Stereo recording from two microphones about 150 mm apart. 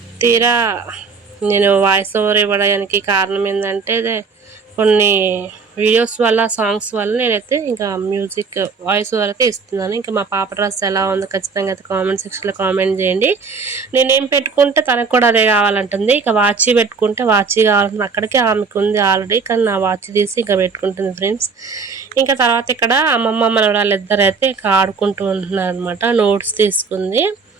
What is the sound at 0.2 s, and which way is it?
Speech, 20° right (ahead or behind).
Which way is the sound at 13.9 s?
15° right (ahead or behind).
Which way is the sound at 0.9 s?
5° right (ahead or behind).